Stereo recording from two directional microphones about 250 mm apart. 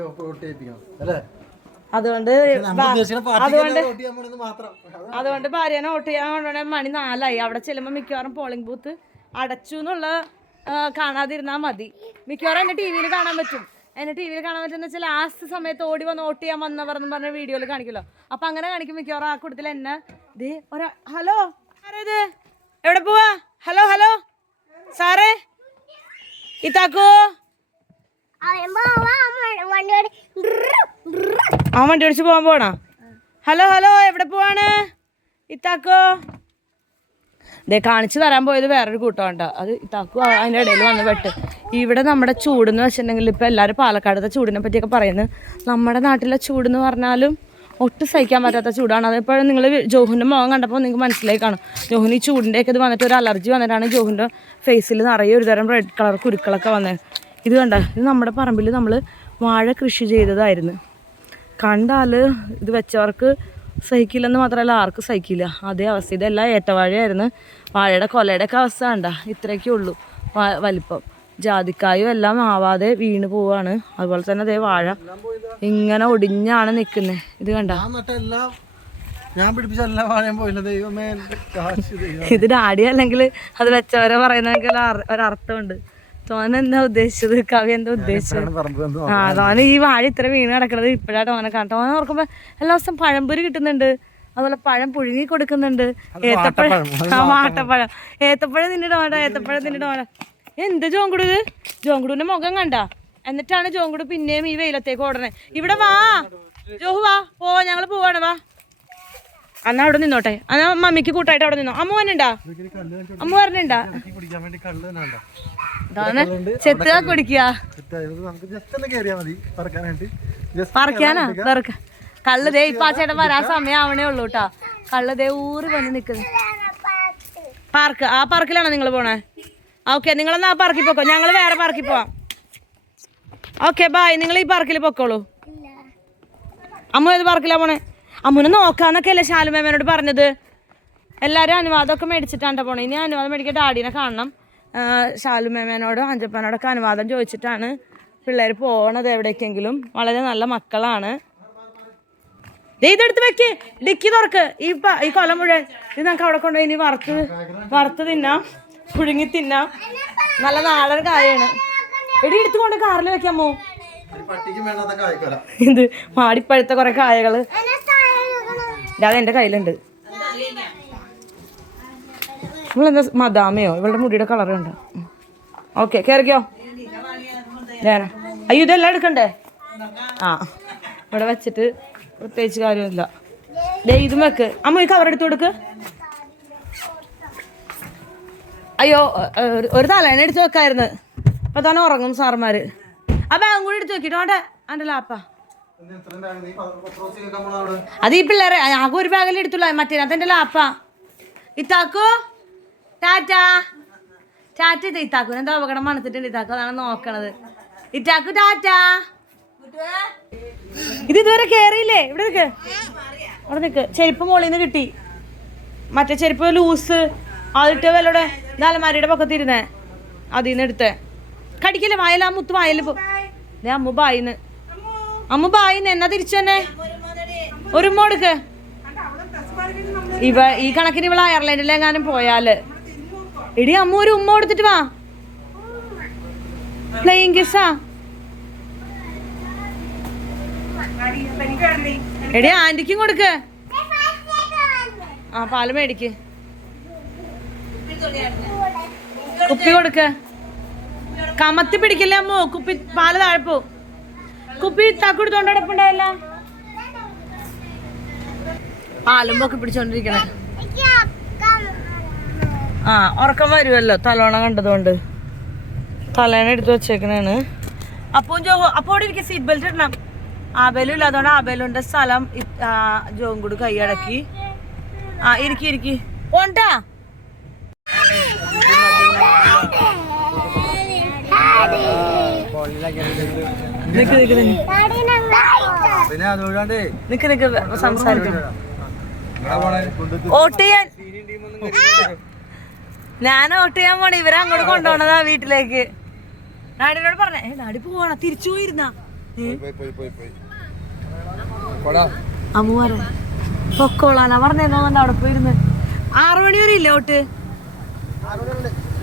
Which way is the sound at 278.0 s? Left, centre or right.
Right.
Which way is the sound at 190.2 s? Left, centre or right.
Centre.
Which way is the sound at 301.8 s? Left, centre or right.
Right.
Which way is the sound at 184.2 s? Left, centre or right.
Centre.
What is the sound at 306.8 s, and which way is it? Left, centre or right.
Speech, left.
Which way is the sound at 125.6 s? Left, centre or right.
Left.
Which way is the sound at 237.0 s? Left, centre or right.
Centre.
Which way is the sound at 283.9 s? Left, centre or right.
Right.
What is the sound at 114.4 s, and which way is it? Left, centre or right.
Speech, left.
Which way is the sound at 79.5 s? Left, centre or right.
Right.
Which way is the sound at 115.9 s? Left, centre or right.
Centre.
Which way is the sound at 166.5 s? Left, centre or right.
Centre.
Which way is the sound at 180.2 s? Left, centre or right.
Centre.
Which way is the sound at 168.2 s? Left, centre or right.
Centre.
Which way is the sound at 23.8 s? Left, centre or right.
Centre.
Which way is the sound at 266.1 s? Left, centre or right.
Centre.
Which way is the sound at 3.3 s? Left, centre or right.
Left.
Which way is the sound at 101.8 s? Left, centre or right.
Centre.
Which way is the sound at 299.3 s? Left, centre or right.
Centre.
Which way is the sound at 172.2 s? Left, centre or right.
Centre.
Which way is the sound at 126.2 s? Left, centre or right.
Left.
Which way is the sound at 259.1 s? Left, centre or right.
Centre.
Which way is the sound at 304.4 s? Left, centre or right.
Centre.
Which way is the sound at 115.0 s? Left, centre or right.
Left.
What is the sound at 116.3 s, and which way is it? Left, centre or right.
Speech, left.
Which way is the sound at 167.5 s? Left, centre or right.
Left.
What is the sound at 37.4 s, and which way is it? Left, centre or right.
Speech, centre.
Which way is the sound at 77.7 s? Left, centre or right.
Centre.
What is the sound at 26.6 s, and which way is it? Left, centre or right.
Speech, centre.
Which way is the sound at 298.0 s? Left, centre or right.
Centre.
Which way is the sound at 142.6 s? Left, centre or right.
Centre.